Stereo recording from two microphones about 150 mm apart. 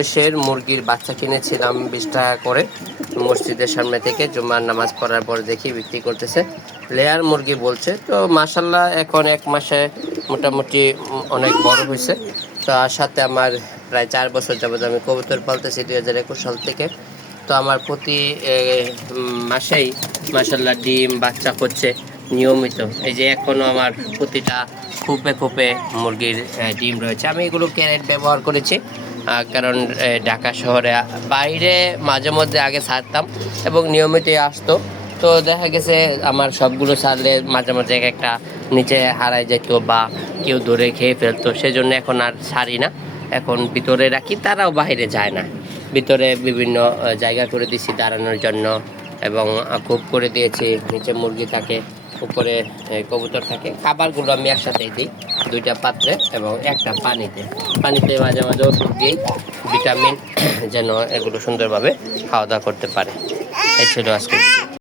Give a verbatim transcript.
দেশের মুরগির বাচ্চা কিনেছিলাম বিশ টাকা করে মসজিদের সামনে থেকে, জুমার নামাজ পড়ার পর দেখি বিক্রি করতেছে, লেয়ার মুরগি বলছে। তো মাশাল্লাহ এখন এক মাসে মোটামুটি অনেক বড় হয়েছে। তো আর সাথে আমার প্রায় চার বছর যাবত আমি কবুতর পালতেছি দুই হাজার একুশ সাল থেকে। তো আমার প্রতি মাসেই মাশাল্লাহ ডিম বাচ্চা হচ্ছে নিয়মিত। এই যে এখনও আমার প্রতিটা খোপে খোপে মুরগির ডিম রয়েছে। আমি এগুলো ক্যারেট ব্যবহার করেছি, কারণ ঢাকা শহরে বাইরে মাঝে মধ্যে আগে ছাড়তাম এবং নিয়মিতই আসতো। তো দেখা গেছে আমার সবগুলো ছাড়লে মাঝে মাঝে এক একটা নিচে হারাই যেত বা কেউ ধরে খেয়ে ফেলতো, সেজন্য এখন আর ছাড়ি না, এখন ভিতরে রাখি। তারাও বাইরে যায় না, ভিতরে বিভিন্ন জায়গা করে দিয়েছি দাঁড়ানোর জন্য এবং খোপ করে দিয়েছি। নিচে মুরগি থাকে, উপরে কবুতর থাকে। খাবারগুলো আমি একসাথেই দিই, দুইটা পাত্রে এবং একটা পানিতে। পানিতে মাঝে মাঝে ওষুধ দিই, ভিটামিন যেন এগুলো সুন্দরভাবে খাওয়া দাওয়া করতে পারে। এই ছিল আজকে।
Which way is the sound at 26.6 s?
15° left (ahead or behind).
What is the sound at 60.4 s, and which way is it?
Speech, 45° left (ahead or behind).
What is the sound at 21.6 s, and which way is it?
Speech, 10° left (ahead or behind).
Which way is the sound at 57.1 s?
25° left (ahead or behind).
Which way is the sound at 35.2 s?
35° left (ahead or behind).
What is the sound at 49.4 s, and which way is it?
Speech, 20° left (ahead or behind).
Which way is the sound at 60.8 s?
25° left (ahead or behind).